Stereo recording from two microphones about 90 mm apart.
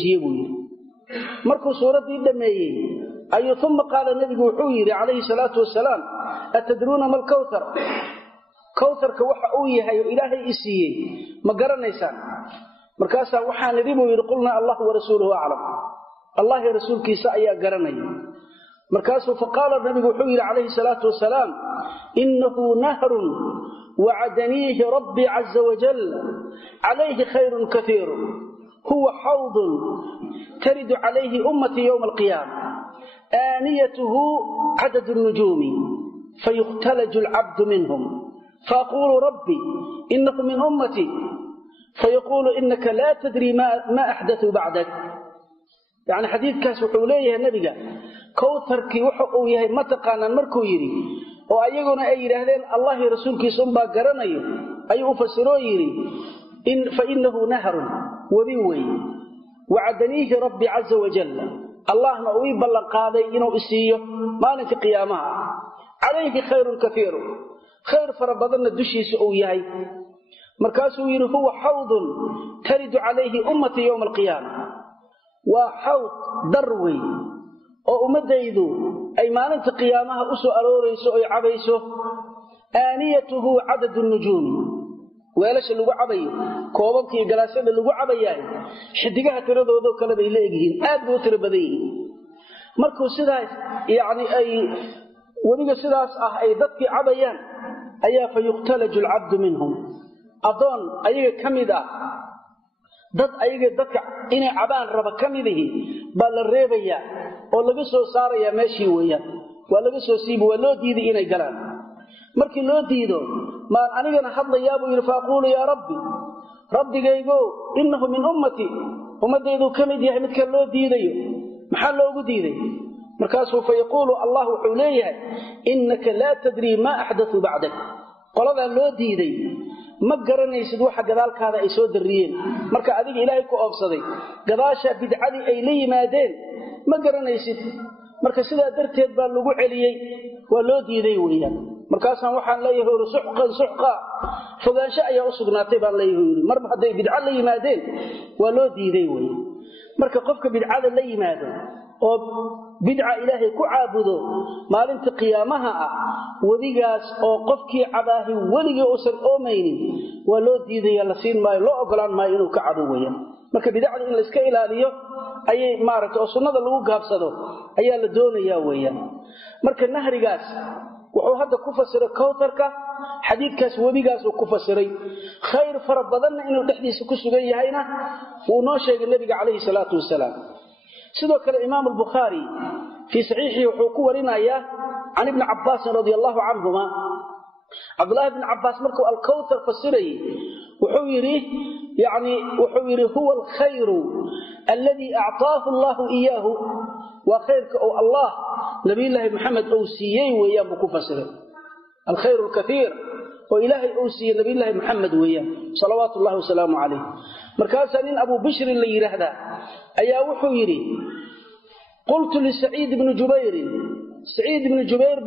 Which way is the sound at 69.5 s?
Centre (ahead or behind).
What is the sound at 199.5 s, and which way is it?
A man's voice, centre (ahead or behind).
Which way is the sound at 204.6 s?
25° right (ahead or behind).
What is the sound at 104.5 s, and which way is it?
A man's voice, centre (ahead or behind).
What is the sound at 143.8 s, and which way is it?
A man's voice, centre (ahead or behind).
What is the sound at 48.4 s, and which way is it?
A man's voice, centre (ahead or behind).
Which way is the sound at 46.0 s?
Centre (ahead or behind).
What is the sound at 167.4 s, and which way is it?
A man's voice, centre (ahead or behind).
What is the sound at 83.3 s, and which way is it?
A man's voice, centre (ahead or behind).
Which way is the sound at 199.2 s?
25° right (ahead or behind).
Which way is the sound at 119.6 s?
Centre (ahead or behind).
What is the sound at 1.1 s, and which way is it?
A man's voice, centre (ahead or behind).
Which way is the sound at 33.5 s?
5° right (ahead or behind).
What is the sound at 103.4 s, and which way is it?
A man's voice, 30° right (ahead or behind).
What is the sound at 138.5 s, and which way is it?
A man's voice, centre (ahead or behind).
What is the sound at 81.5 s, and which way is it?
A man's voice, 20° right (ahead or behind).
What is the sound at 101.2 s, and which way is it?
A man's voice, 20° right (ahead or behind).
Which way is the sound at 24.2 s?
Centre (ahead or behind).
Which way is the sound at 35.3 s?
20° right (ahead or behind).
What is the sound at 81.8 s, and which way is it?
A man's voice, centre (ahead or behind).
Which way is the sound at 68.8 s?
20° right (ahead or behind).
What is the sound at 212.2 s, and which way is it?
A man's voice, centre (ahead or behind).